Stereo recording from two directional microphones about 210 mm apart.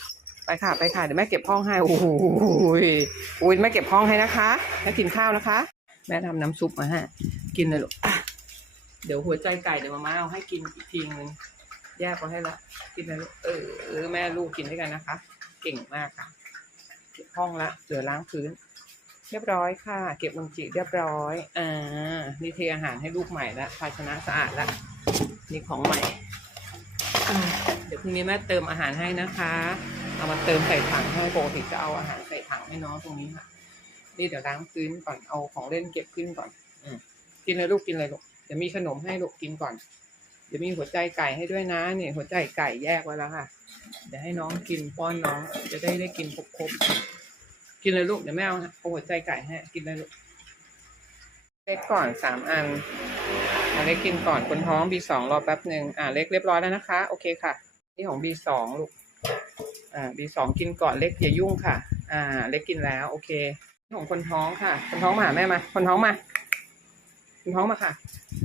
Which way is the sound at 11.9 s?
10° right (ahead or behind).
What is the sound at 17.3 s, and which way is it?
Speech, 10° left (ahead or behind).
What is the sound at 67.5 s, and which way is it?
Speech, 15° right (ahead or behind).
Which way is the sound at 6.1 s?
5° left (ahead or behind).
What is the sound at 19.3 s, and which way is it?
Speech, 10° left (ahead or behind).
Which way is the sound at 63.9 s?
20° right (ahead or behind).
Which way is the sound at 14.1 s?
Centre (ahead or behind).